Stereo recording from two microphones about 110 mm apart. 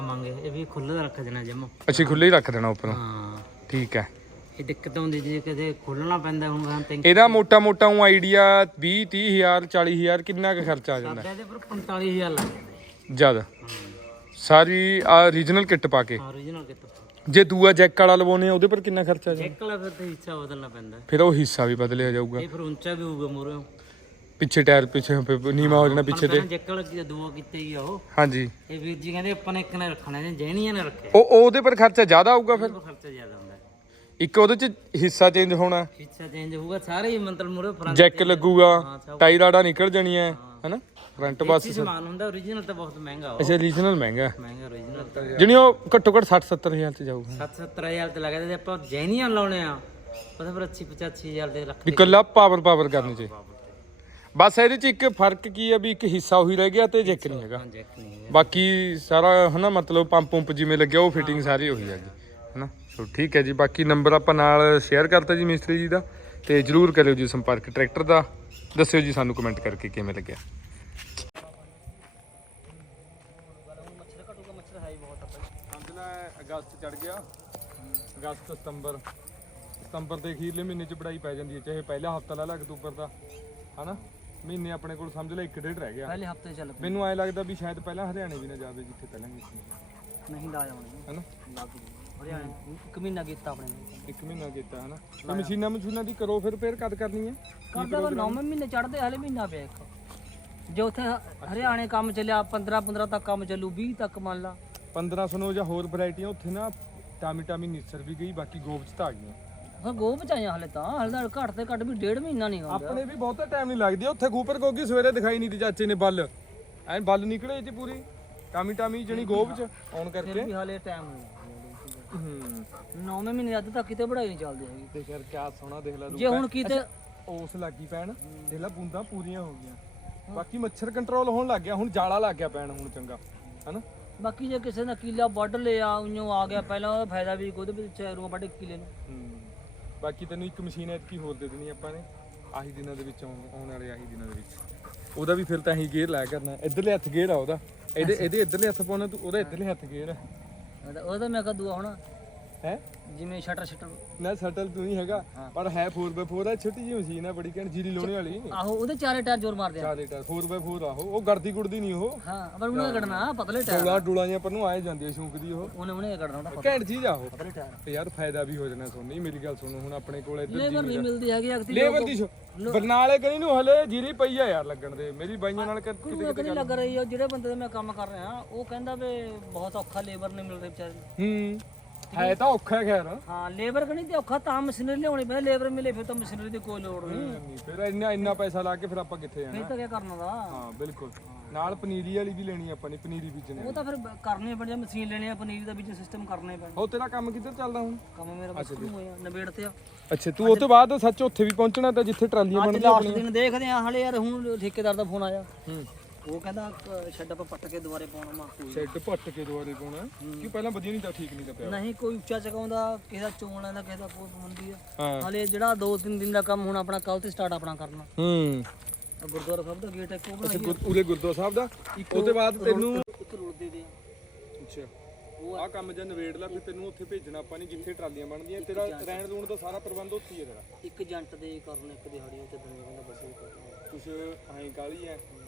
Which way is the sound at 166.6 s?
35° right (ahead or behind).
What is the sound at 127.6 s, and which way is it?
Speech, 30° right (ahead or behind).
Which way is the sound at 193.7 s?
5° left (ahead or behind).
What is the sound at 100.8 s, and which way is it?
Speech, 20° left (ahead or behind).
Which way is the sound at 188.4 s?
30° right (ahead or behind).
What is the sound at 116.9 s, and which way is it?
Speech, 5° right (ahead or behind).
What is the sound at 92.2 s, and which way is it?
Speech, 5° right (ahead or behind).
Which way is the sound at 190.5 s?
30° right (ahead or behind).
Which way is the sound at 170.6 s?
50° left (ahead or behind).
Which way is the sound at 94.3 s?
30° right (ahead or behind).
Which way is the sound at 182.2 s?
35° right (ahead or behind).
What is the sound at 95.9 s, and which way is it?
Speech, 10° right (ahead or behind).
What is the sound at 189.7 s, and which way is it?
Speech, 10° left (ahead or behind).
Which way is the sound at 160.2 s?
35° right (ahead or behind).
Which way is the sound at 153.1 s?
5° right (ahead or behind).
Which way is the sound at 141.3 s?
15° right (ahead or behind).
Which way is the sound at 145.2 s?
25° right (ahead or behind).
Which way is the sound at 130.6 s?
35° right (ahead or behind).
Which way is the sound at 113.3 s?
20° right (ahead or behind).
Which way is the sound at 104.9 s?
25° right (ahead or behind).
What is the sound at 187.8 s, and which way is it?
Speech, 35° right (ahead or behind).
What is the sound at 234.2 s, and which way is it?
Speech, 20° right (ahead or behind).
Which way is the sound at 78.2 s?
5° right (ahead or behind).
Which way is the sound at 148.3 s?
35° right (ahead or behind).